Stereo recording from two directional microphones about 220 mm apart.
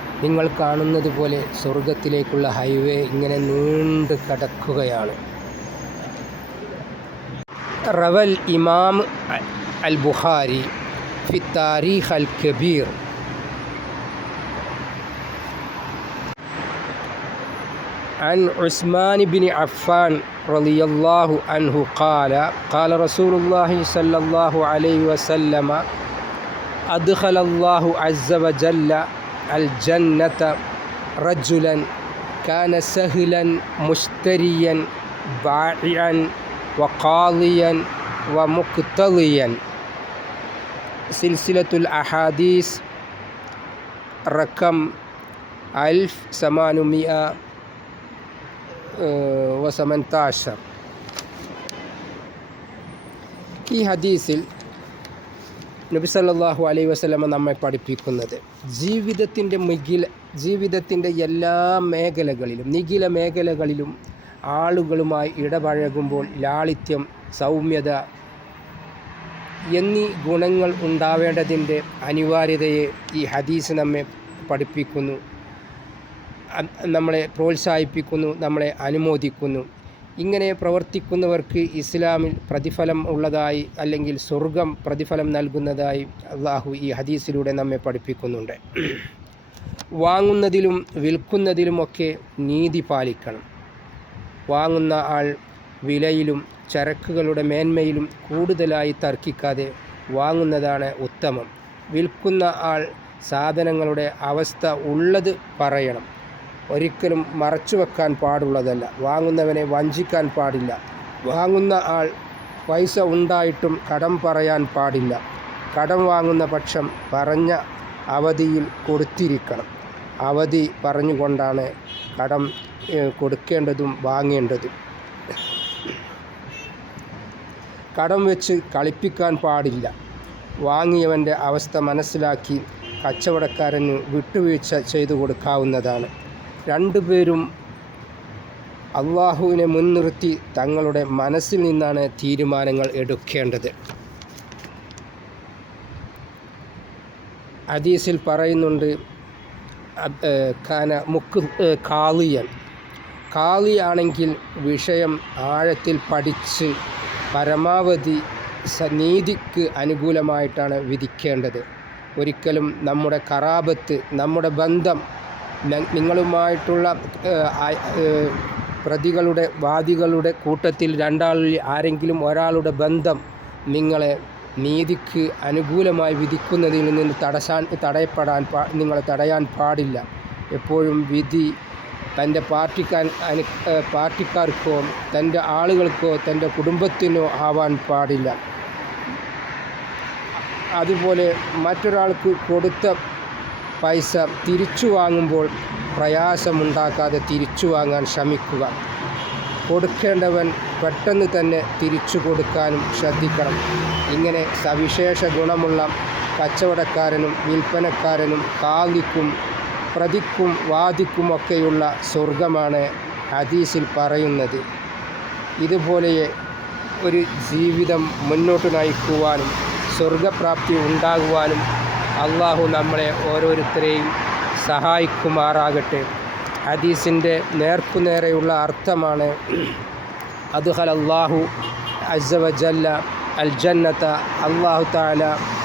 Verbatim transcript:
നിങ്ങൾ കാണുന്നത് പോലെ സ്വർഗത്തിലേക്കുള്ള ഹൈവേ ഇങ്ങനെ നീണ്ടു കിടക്കുകയാണ്. റവൽ ഇമാം അൽ ബുഖാരി ഫി താരീഖ് അൽ കബീർ عن عثمان بن عفان رضي الله عنه قال قال رسول الله صلى الله عليه وسلم أدخل الله عز وجل الجنة رجلا كان سهلا مشتريا بائعا وقاضيا ومقتضيا. سلسلة الأحاديث رقم ألف ثمانمائة وثمانية عشر. ഈ ഹദീസിൽ നബി സല്ലല്ലാഹു അലൈഹി വസല്ലം നമ്മെ പഠിപ്പിക്കുന്നത് ജീവിതത്തിൻ്റെ മികില ജീവിതത്തിൻ്റെ എല്ലാ മേഖലകളിലും നിഖില മേഖലകളിലും ആളുകളുമായി ഇടപഴകുമ്പോൾ ലാളിത്യം, സൗമ്യത എന്നീ ഗുണങ്ങൾ ഉണ്ടാവേണ്ടതിൻ്റെ അനിവാര്യതയെ ഈ ഹദീസ് നമ്മെ പഠിപ്പിക്കുന്നു, നമ്മളെ പ്രോത്സാഹിപ്പിക്കുന്നു, നമ്മളെ അനുമോദിക്കുന്നു. ഇങ്ങനെ പ്രവർത്തിക്കുന്നവർക്ക് ഇസ്ലാമിൽ പ്രതിഫലം ഉള്ളതായി അല്ലെങ്കിൽ സ്വർഗം പ്രതിഫലം നൽകുന്നതായി അള്ളാഹു ഈ ഹദീസിലൂടെ നമ്മെ പഠിപ്പിക്കുന്നുണ്ട്. വാങ്ങുന്നതിലും വിൽക്കുന്നതിലുമൊക്കെ നീതി പാലിക്കണം. വാങ്ങുന്ന ആൾ വിലയിലും ചരക്കുകളുടെ മേന്മയിലും കൂടുതലായി തർക്കിക്കാതെ വാങ്ങുന്നതാണ് ഉത്തമം. വിൽക്കുന്ന ആൾ സാധനങ്ങളുടെ അവസ്ഥ ഉള്ളത് പറയണം, ഒരിക്കലും മറച്ചു വെക്കാൻ പാടുള്ളതല്ല. വാങ്ങുന്നവനെ വഞ്ചിക്കാൻ പാടില്ല. വാങ്ങുന്ന ആൾ പൈസ ഉണ്ടായിട്ടും കടം പറയാൻ പാടില്ല. കടം വാങ്ങുന്ന പക്ഷം പറഞ്ഞ അവധിയിൽ കൊടുത്തിരിക്കണം. അവധി പറഞ്ഞുകൊണ്ടാണ് കടം കൊടുക്കേണ്ടതും വാങ്ങേണ്ടതും. കടം വെച്ച് കളിപ്പിക്കാൻ പാടില്ല. വാങ്ങിയവൻ്റെ അവസ്ഥ മനസ്സിലാക്കി കച്ചവടക്കാരന് വിട്ടുവീഴ്ച ചെയ്തു കൊടുക്കാവുന്നതാണ്. രണ്ടുപേരും അള്ളാഹുവിനെ മുൻനിർത്തി തങ്ങളുടെ മനസ്സിൽ നിന്നാണ് തീരുമാനങ്ങൾ എടുക്കേണ്ടത്. ഹദീസിൽ പറയുന്നുണ്ട്, കാന മുക്ക് ഖാളിയൻ, ഖാളിയാണെങ്കിൽ വിഷയം ആഴത്തിൽ പഠിച്ച് പരമാവധി നീതിക്ക് അനുകൂലമായിട്ടാണ് വിധിക്കേണ്ടത്. ഒരിക്കലും നമ്മുടെ ഖറാബത്ത്, നമ്മുടെ ബന്ധം, നിങ്ങളുമായിട്ടുള്ള പ്രതികളുടെ വാദികളുടെ കൂട്ടത്തിൽ രണ്ടാളിൽ ആരെങ്കിലും ഒരാളുടെ ബന്ധം നിങ്ങളെ നീതിക്ക് അനുകൂലമായി വിധിക്കുന്നതിൽ നിന്ന് തടസാൻ തടയപ്പെടാൻ നിങ്ങളെ തടയാൻ പാടില്ല. എപ്പോഴും വിധി തൻ്റെ പാർട്ടിക്കാർ പാർട്ടിക്കാർക്കോ തൻ്റെ ആളുകൾക്കോ തൻ്റെ കുടുംബത്തിനോ ആവാൻ പാടില്ല. അതുപോലെ മറ്റൊരാൾക്ക് കൊടുത്ത പൈസ തിരിച്ചു വാങ്ങുമ്പോൾ പ്രയാസമുണ്ടാക്കാതെ തിരിച്ചു വാങ്ങാൻ ശ്രമിക്കുക. കൊടുക്കേണ്ടവൻ പെട്ടെന്ന് തന്നെ തിരിച്ചു കൊടുക്കാനും ശ്രദ്ധിക്കണം. ഇങ്ങനെ സവിശേഷ ഗുണമുള്ള കച്ചവടക്കാരനും വിൽപ്പനക്കാരനും കാലിക്കും പ്രതിക്കും വാദിക്കുമൊക്കെയുള്ള സ്വർഗമാണ് ഹദീസിൽ പറയുന്നത്. ഇതുപോലെ ഒരു ജീവിതം മുന്നോട്ട് നയിക്കുവാനും സ്വർഗപ്രാപ്തി ഉണ്ടാകുവാനും അള്ളാഹു നമ്മളെ ഓരോരുത്തരെയും സഹായിക്കുമാറാകട്ടെ. ഹദീസിൻ്റെ നേർക്കുനേരെയുള്ള അർത്ഥമാണ് അദ്ഖലല്ലാഹു അസ്സ വജല്ല അൽ ജന്നത, അല്ലാഹു തആല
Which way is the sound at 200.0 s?
20° right (ahead or behind).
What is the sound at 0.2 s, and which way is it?
Speech, 10° right (ahead or behind).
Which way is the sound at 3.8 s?
5° right (ahead or behind).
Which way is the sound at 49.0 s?
25° right (ahead or behind).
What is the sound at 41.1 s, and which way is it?
Speech, 10° left (ahead or behind).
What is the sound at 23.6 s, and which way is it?
Speech, 5° right (ahead or behind).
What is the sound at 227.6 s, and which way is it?
Speech, 15° right (ahead or behind).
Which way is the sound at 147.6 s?
25° right (ahead or behind).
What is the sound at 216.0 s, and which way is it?
Speech, 20° right (ahead or behind).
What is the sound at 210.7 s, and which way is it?
Speech, 20° right (ahead or behind).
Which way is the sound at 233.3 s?
Centre (ahead or behind).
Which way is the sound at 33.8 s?
5° right (ahead or behind).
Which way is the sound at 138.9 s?
20° right (ahead or behind).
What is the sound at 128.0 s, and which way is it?
Speech, 20° right (ahead or behind).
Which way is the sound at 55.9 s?
10° right (ahead or behind).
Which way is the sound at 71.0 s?
10° right (ahead or behind).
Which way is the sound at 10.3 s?
20° right (ahead or behind).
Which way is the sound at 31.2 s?
20° right (ahead or behind).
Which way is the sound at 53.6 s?
20° right (ahead or behind).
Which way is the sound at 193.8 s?
25° right (ahead or behind).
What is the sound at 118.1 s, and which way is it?
Speech, 15° right (ahead or behind).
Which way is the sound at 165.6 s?
20° right (ahead or behind).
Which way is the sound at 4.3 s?
15° right (ahead or behind).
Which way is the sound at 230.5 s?
10° right (ahead or behind).